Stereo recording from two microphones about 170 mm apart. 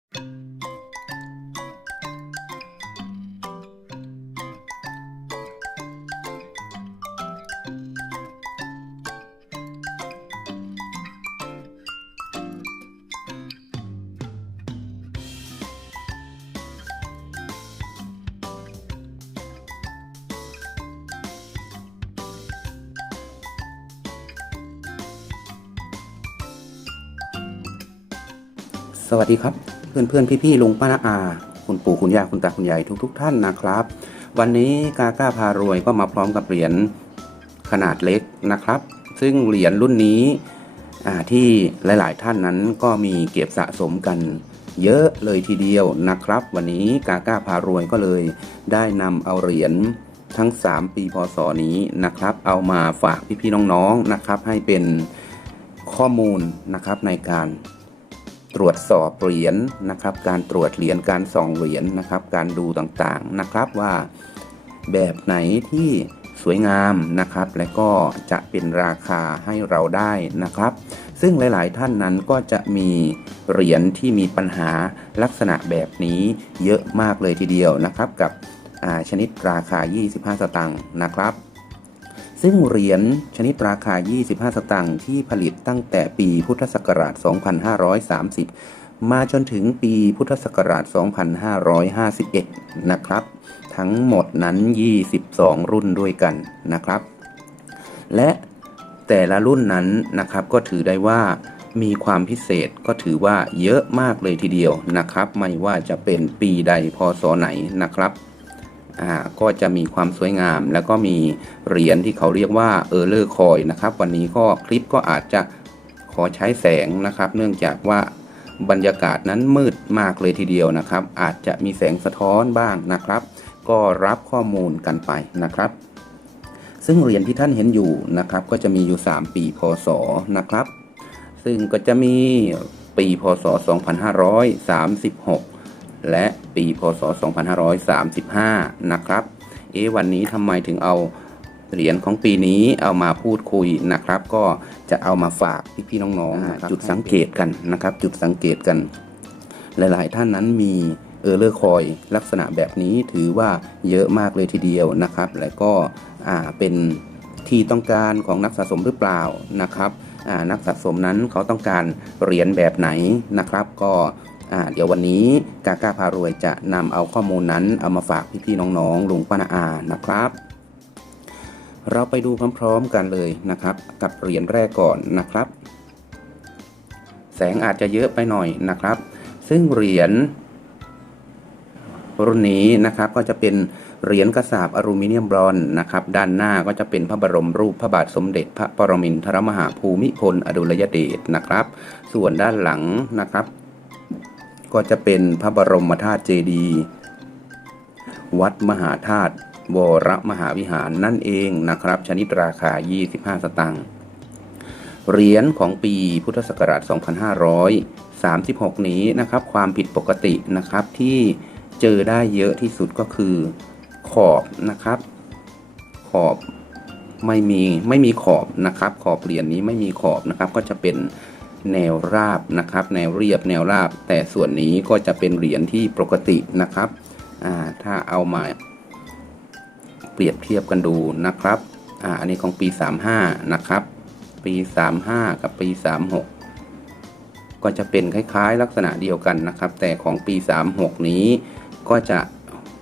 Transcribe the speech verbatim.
สวัสดีครับเพื่อนเพื่อนพี่พี่ลุงป้าน้าอาคุณปู่คุณย่าคุณตาคุณยายทุกทุกท่านนะครับวันนี้กาก้าพารวยก็มาพร้อมกับเหรียญขนาดเล็กนะครับซึ่งเหรียญรุ่นนี้ที่หลายๆท่านนั้นก็มีเก็บสะสมกันเยอะเลยทีเดียวนะครับวันนี้กาก้าพารวยก็เลยได้นำเอาเหรียญทั้งสามปีพศนี้นะครับเอามาฝากพี่พี่น้องๆนะครับให้เป็นข้อมูลนะครับในการตรวจสอบเหรียญนะครับการตรวจเหรียญการส่องเหรียญนะครับการดูต่างๆนะครับว่าแบบไหนที่สวยงามนะครับและก็จะเป็นราคาให้เราได้นะครับซึ่งหลายๆท่านนั้นก็จะมีเหรียญที่มีปัญหาลักษณะแบบนี้เยอะมากเลยทีเดียวนะครับกับชนิดราคายี่สิบห้าสตางค์นะครับซึ่งเหรียญชนิดราคายี่สิบห้าสตางค์ที่ผลิตตั้งแต่ปีพุทธศักราชสองพันห้าร้อยสามสิบมาจนถึงปีพุทธศักราชสองพันห้าร้อยห้าสิบเอ็ดนะครับทั้งหมดนั้นยี่สิบสองรุ่นด้วยกันนะครับและแต่ละรุ่นนั้นนะครับก็ถือได้ว่ามีความพิเศษก็ถือว่าเยอะมากเลยทีเดียวนะครับไม่ว่าจะเป็นปีใดพศไหนนะครับอ่าก็จะมีความสวยงามแล้วก็มีเหรียญที่เขาเรียกว่าเออร์เลอร์คอยนะครับวันนี้ก็คลิปก็อาจจะขอใช้แสงนะครับเนื่องจากว่าบรรยากาศนั้นมืดมากเลยทีเดียวนะครับอาจจะมีแสงสะท้อนบ้างนะครับก็รับข้อมูลกันไปนะครับซึ่งเหรียญที่ท่านเห็นอยู่นะครับก็จะมีอยู่สามปีพศนะครับซึ่งก็จะมีปีพศสองพันห้าร้อยสามสิบหกและปีพศสองพันห้าร้อยสามสิบห้านะครับเอ๊ะวันนี้ทำไมถึงเอาเหรียญของปีนี้เอามาพูดคุยนะครับก็จะเอามาฝากพี่ๆน้องๆนะครับจุดสังเกตกันนะครับจุดสังเกตกันหลายๆท่านนั้นมีเออร์เลอร์คอยลักษณะแบบนี้ถือว่าเยอะมากเลยทีเดียวนะครับและก็อ่าเป็นที่ต้องการของนักสะสมหรือเปล่านะครับอ่านักสะสมนั้นเขาต้องการเหรียญแบบไหนนะครับก็เดี๋ยววันนี้กาก้าพารวยจะนำเอาข้อมูลนั้นเอามาฝากพี่ๆน้องๆลุงป้าน้าอานะครับเราไปดูพร้อมๆกันเลยนะครับกับเหรียญแรกก่อนนะครับแสงอาจจะเยอะไปหน่อยนะครับซึ่งเหรียญรุ่นนี้นะครับก็จะเป็นเหรียญกระสาบอลูมิเนียมบรอนซ์นะครับด้านหน้าก็จะเป็นพระบรมรูปพระบาทสมเด็จพระปรมินทรมหาภูมิพลอดุลยเดชนะครับส่วนด้านหลังนะครับก็จะเป็นพระบรมธาตุเจดีย์วัดมหาธาตุวรมหาวิหารนั่นเองนะครับชนิดราคายี่สิบห้าสตางค์เหรียญของปีพุทธศักราชสองพันห้าร้อยสามสิบหกนี้นะครับความผิดปกตินะครับที่เจอได้เยอะที่สุดก็คือขอบนะครับขอบไม่มีไม่มีขอบนะครับขอบเหรียญนี้ไม่มีขอบนะครับก็จะเป็นแนวราบนะครับแนวเรียบแนวราบแต่ส่วนนี้ก็จะเป็นเหรียญที่ปกตินะครับอ่าถ้าเอามาเปรียบเทียบกันดูนะครับอ่าอันนี้ของปีสามสิบห้านะครับปีสามสิบห้ากับปีสามสิบหกก็จะเป็นคล้ายๆลักษณะเดียวกันนะครับแต่ของปีสามสิบหกนี้ก็จะ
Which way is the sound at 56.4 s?
25° left (ahead or behind).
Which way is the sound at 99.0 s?
10° left (ahead or behind).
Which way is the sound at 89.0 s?
15° left (ahead or behind).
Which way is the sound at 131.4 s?
5° left (ahead or behind).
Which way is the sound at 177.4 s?
Centre (ahead or behind).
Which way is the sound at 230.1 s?
5° left (ahead or behind).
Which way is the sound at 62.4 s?
5° left (ahead or behind).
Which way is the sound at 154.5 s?
25° left (ahead or behind).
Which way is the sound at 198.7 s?
10° left (ahead or behind).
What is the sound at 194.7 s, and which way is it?
Speech, 15° left (ahead or behind).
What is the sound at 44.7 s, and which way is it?
Speech, 20° left (ahead or behind).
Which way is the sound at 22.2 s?
Centre (ahead or behind).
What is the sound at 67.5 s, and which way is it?
Speech, 15° left (ahead or behind).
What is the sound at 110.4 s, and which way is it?
Speech, 5° left (ahead or behind).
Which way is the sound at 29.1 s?
25° left (ahead or behind).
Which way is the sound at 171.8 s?
25° left (ahead or behind).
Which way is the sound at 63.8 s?
20° left (ahead or behind).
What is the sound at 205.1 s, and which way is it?
Speech, 5° left (ahead or behind).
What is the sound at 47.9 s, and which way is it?
Speech, 20° left (ahead or behind).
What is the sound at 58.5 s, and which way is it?
Speech, 20° left (ahead or behind).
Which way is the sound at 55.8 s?
25° left (ahead or behind).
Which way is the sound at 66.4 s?
5° left (ahead or behind).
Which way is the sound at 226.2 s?
20° left (ahead or behind).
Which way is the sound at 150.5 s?
15° left (ahead or behind).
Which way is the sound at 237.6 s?
Centre (ahead or behind).